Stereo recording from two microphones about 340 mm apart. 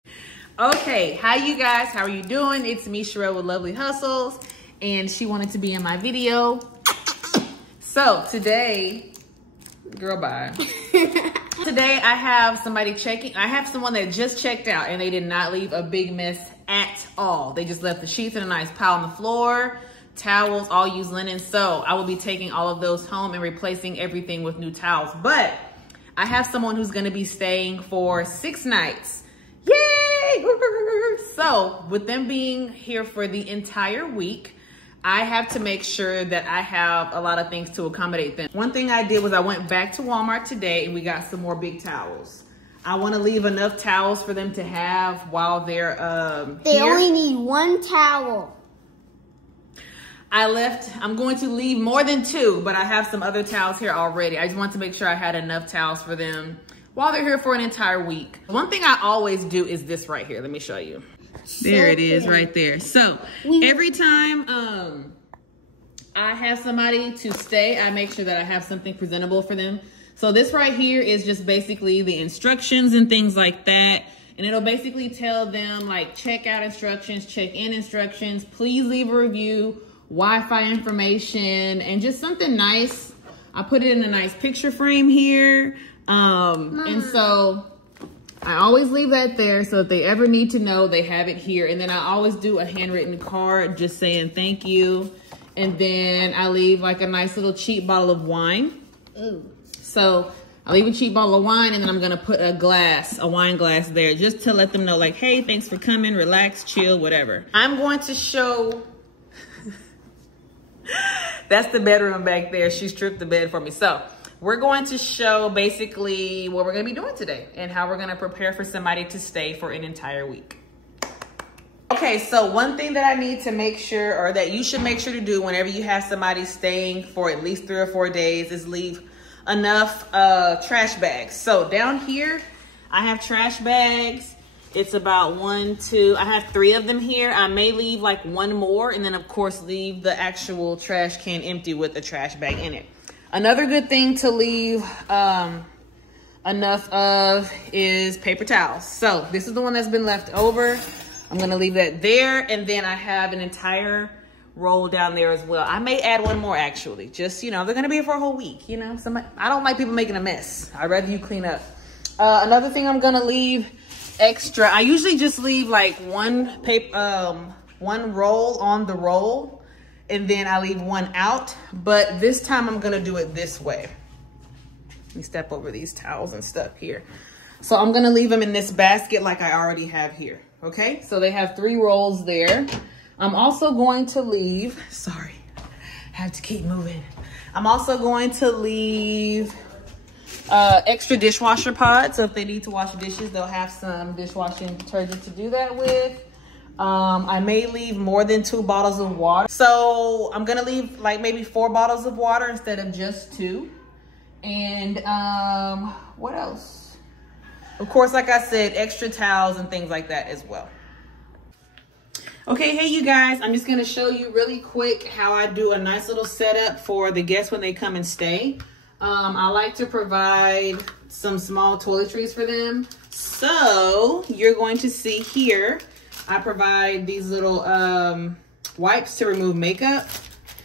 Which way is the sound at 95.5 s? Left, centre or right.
Centre.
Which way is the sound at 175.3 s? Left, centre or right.
Centre.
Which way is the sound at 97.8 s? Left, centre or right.
Centre.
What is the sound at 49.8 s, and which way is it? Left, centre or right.
A woman's voice, centre.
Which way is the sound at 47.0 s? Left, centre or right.
Centre.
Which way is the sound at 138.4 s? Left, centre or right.
Centre.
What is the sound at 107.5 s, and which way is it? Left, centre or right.
Speech, centre.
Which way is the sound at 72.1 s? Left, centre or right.
Centre.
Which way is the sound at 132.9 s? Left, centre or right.
Centre.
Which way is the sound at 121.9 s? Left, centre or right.
Centre.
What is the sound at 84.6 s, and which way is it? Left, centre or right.
A man's voice, centre.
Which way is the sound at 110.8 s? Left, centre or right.
Centre.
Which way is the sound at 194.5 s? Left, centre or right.
Centre.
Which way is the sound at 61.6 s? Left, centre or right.
Left.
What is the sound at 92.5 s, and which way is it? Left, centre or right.
Speech, centre.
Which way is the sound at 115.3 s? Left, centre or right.
Centre.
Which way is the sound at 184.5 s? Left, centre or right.
Centre.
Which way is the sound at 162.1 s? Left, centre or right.
Centre.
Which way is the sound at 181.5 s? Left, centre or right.
Centre.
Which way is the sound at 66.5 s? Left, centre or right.
Centre.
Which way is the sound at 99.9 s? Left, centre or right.
Centre.